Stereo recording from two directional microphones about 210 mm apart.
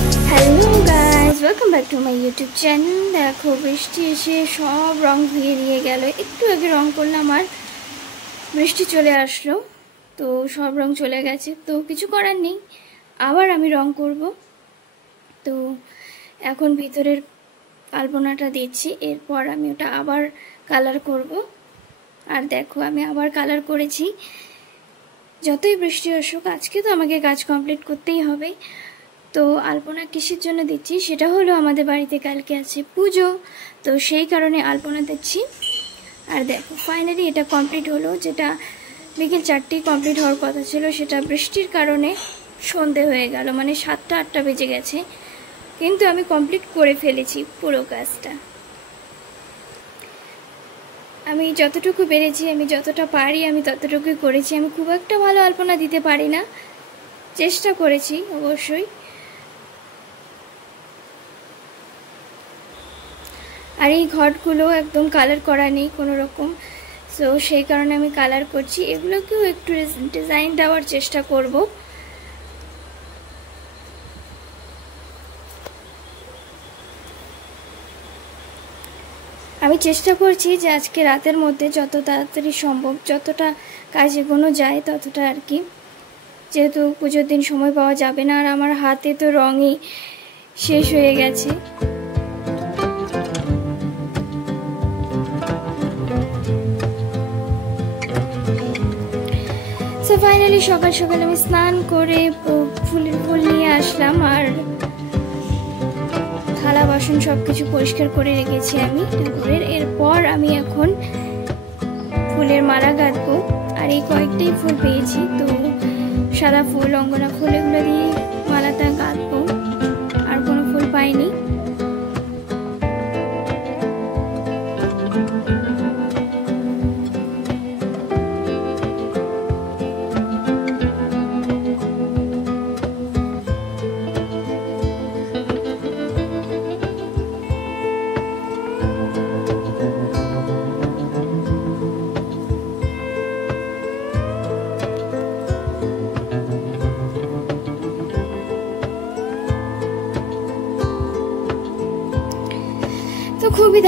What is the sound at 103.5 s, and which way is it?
Music, 50° right (ahead or behind).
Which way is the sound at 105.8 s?
Centre (ahead or behind).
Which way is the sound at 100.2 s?
50° right (ahead or behind).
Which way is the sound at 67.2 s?
50° right (ahead or behind).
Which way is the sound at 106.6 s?
45° right (ahead or behind).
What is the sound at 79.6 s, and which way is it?
A woman's voice, 50° right (ahead or behind).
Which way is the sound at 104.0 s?
45° right (ahead or behind).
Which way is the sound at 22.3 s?
45° right (ahead or behind).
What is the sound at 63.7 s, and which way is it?
A woman's voice, 50° right (ahead or behind).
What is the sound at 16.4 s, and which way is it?
Speech, 50° right (ahead or behind).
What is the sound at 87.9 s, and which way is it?
Speech, 45° right (ahead or behind).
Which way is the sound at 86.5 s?
45° right (ahead or behind).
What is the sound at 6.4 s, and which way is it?
Speech, 45° right (ahead or behind).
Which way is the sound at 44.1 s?
50° right (ahead or behind).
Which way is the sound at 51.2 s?
45° right (ahead or behind).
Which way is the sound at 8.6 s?
50° right (ahead or behind).